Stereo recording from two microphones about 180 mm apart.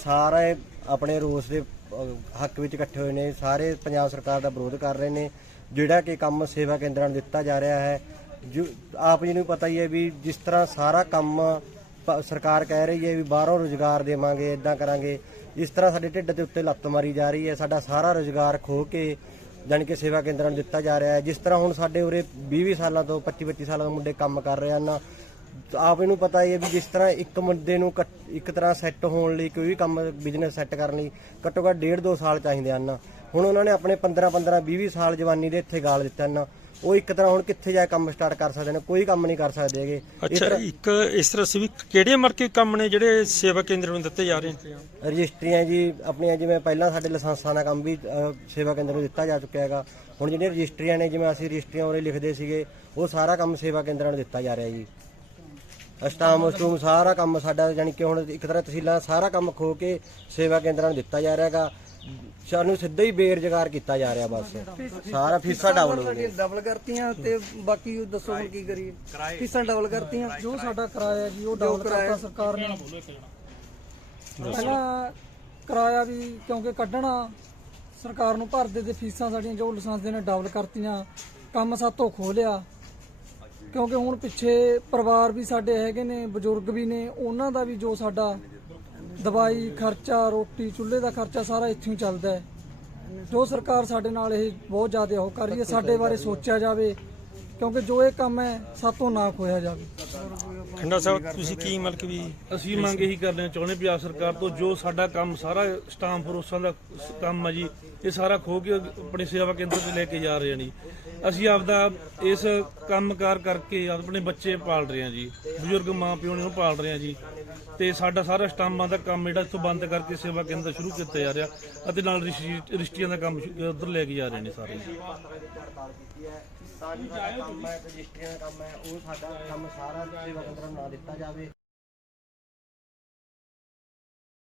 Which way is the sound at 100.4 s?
5° left (ahead or behind).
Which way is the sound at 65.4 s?
25° right (ahead or behind).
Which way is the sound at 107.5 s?
10° right (ahead or behind).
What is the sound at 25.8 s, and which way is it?
Speech, 55° right (ahead or behind).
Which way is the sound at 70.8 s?
30° right (ahead or behind).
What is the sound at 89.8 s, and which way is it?
Speech, 35° right (ahead or behind).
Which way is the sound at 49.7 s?
50° right (ahead or behind).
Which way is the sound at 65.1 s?
10° right (ahead or behind).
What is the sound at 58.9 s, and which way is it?
A man's voice, 35° right (ahead or behind).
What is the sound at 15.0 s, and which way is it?
Speech, 15° right (ahead or behind).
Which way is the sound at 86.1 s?
10° right (ahead or behind).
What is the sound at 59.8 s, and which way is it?
Speech, 10° right (ahead or behind).